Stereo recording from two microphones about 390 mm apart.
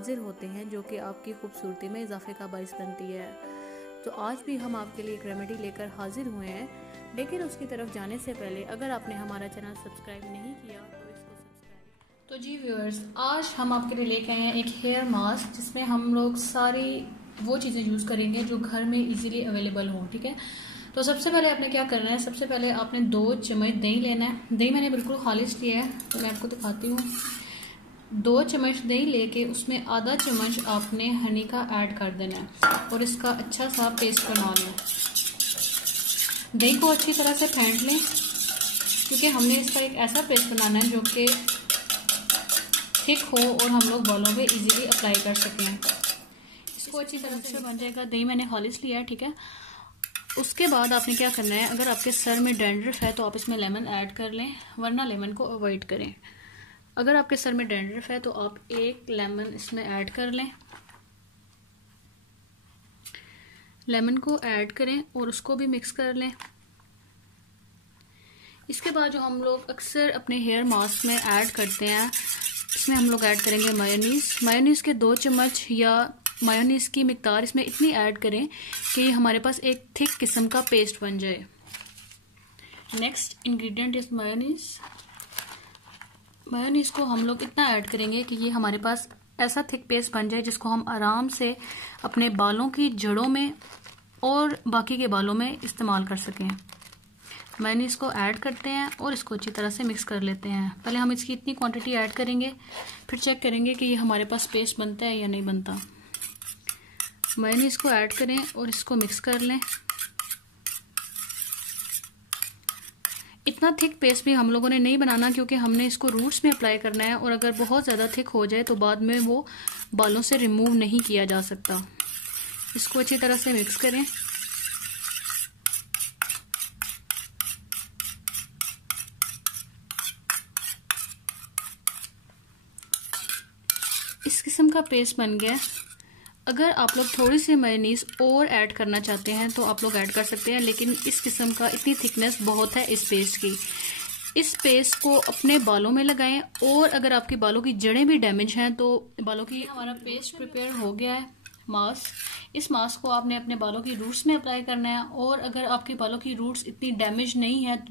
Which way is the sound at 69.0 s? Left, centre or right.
Left.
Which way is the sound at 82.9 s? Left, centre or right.
Centre.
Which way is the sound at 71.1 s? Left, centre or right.
Left.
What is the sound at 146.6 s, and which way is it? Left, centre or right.
Speech, left.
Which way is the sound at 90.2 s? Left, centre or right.
Centre.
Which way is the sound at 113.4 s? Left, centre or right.
Centre.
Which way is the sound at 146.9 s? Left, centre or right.
Centre.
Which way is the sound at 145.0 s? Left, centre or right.
Left.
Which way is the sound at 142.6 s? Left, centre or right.
Centre.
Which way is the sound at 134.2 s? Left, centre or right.
Centre.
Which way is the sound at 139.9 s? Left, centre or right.
Left.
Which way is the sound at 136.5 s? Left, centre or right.
Centre.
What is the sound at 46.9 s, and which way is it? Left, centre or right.
A woman's voice, centre.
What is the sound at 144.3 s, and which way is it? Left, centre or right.
Speech, centre.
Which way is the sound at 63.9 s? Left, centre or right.
Left.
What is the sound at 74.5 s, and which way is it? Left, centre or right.
Speech, left.